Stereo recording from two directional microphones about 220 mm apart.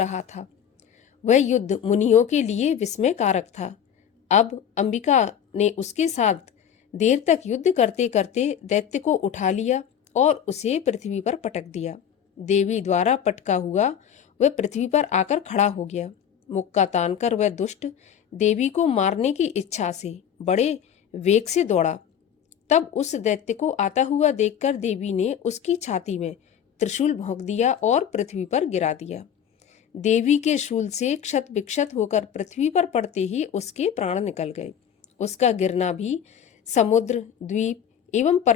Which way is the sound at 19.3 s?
30° left (ahead or behind).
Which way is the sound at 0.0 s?
30° left (ahead or behind).